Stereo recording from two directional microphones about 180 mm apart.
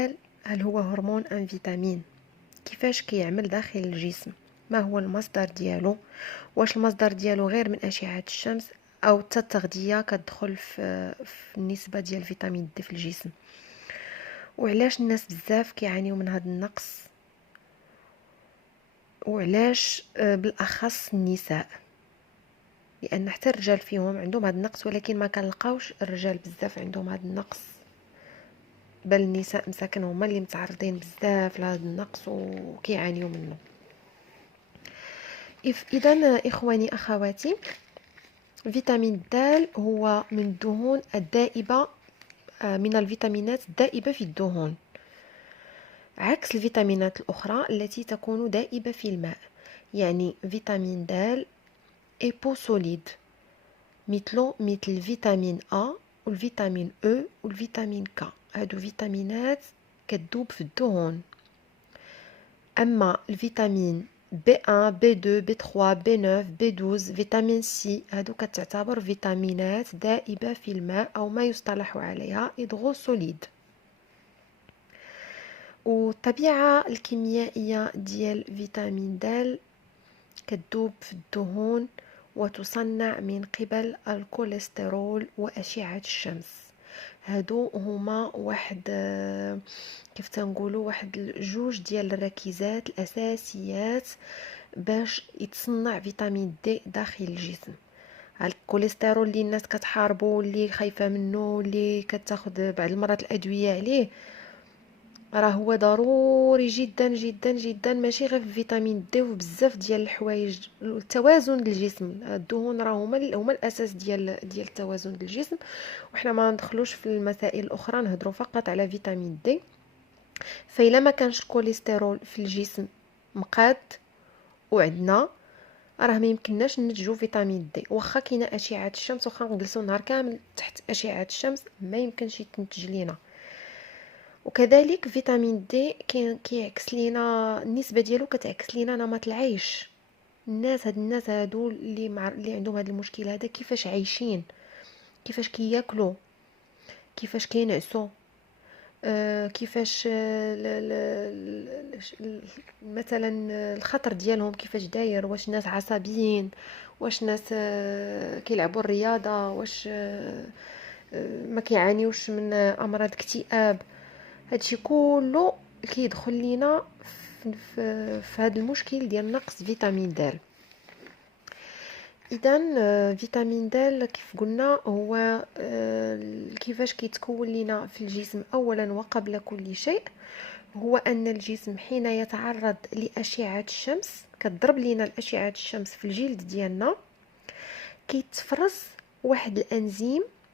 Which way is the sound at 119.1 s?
35° left (ahead or behind).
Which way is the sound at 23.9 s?
45° left (ahead or behind).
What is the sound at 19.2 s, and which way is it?
Speech, 50° left (ahead or behind).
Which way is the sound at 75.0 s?
45° left (ahead or behind).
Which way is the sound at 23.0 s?
50° left (ahead or behind).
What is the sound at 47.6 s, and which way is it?
Speech, 40° left (ahead or behind).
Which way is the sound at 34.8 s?
50° left (ahead or behind).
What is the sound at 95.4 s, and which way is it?
Mantra, 35° left (ahead or behind).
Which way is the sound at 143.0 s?
35° left (ahead or behind).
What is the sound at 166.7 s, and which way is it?
Speech, 25° left (ahead or behind).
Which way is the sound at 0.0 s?
50° left (ahead or behind).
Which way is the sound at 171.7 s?
40° left (ahead or behind).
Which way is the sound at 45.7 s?
40° left (ahead or behind).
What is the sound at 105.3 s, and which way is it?
Mantra, 35° left (ahead or behind).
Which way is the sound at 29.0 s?
40° left (ahead or behind).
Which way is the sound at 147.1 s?
35° left (ahead or behind).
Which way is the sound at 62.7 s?
35° left (ahead or behind).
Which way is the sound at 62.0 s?
40° left (ahead or behind).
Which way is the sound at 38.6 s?
40° left (ahead or behind).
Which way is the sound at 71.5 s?
40° left (ahead or behind).